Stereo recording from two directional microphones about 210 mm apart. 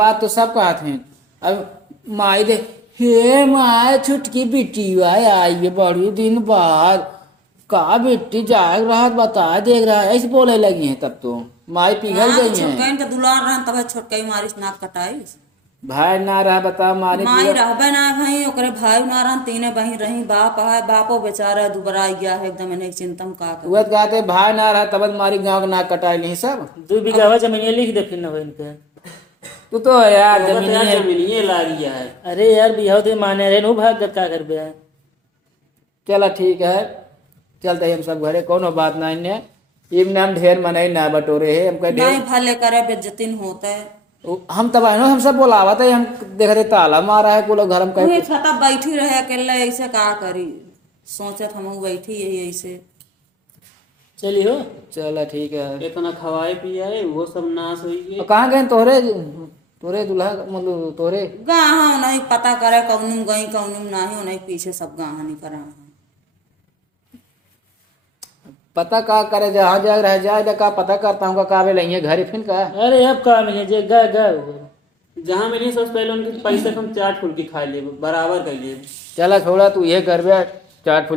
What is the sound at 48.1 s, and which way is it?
A woman's voice, 40° right (ahead or behind).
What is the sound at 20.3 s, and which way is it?
Speech, 45° right (ahead or behind).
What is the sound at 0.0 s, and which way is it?
Speech, 15° right (ahead or behind).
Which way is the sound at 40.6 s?
15° right (ahead or behind).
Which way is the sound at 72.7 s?
20° left (ahead or behind).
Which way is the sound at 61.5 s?
45° right (ahead or behind).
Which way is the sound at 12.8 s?
50° right (ahead or behind).